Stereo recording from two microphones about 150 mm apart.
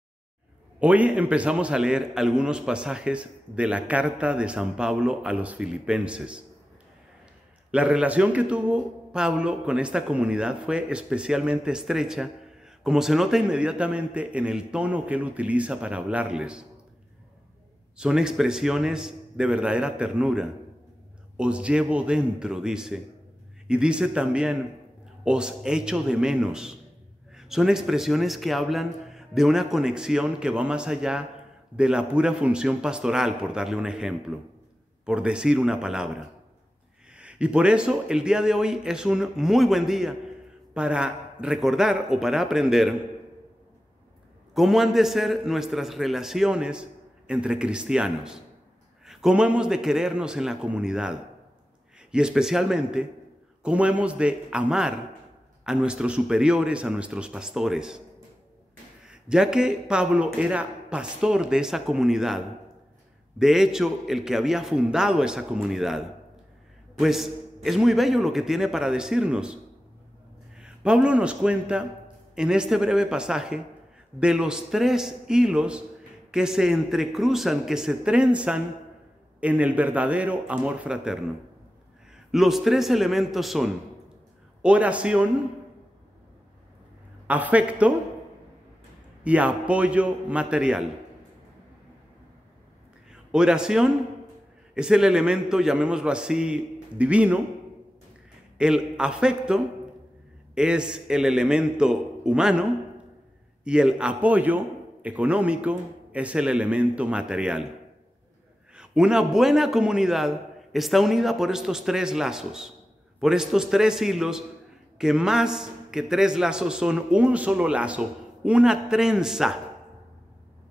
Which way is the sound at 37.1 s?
5° right (ahead or behind).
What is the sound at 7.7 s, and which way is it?
A man's voice, 10° right (ahead or behind).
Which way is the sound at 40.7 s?
5° right (ahead or behind).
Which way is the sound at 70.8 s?
5° right (ahead or behind).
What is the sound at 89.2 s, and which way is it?
A man's voice, 10° right (ahead or behind).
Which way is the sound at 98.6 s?
5° right (ahead or behind).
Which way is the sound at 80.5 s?
10° right (ahead or behind).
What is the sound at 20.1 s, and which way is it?
A man's voice, 5° right (ahead or behind).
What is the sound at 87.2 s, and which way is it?
A man's voice, 10° right (ahead or behind).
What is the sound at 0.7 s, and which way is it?
A man's voice, 10° right (ahead or behind).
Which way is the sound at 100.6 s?
5° right (ahead or behind).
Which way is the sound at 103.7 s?
5° right (ahead or behind).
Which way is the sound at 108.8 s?
5° right (ahead or behind).